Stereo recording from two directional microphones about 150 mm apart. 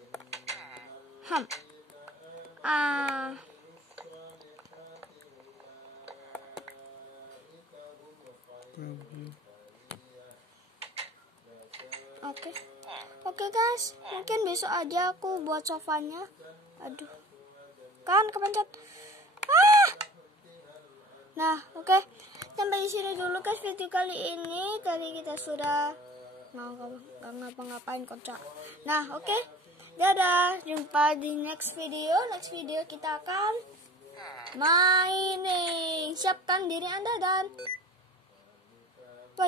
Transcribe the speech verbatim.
Hum. Ah. Oke, okay. oke okay, guys, mungkin besok aja aku buat sofanya. Aduh, kan kepencet. Ah. Nah, oke, okay. sampai di sini dulu guys video kali ini. Kali kita sudah nggak ngapa-ngapain kocak. Nah, oke, okay. dadah, jumpa di next video. Next video kita akan mining. Siapkan diri Anda dan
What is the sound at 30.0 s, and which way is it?
Child singing, 15° right (ahead or behind).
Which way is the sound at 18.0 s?
20° right (ahead or behind).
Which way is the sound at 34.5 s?
25° right (ahead or behind).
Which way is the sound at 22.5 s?
20° right (ahead or behind).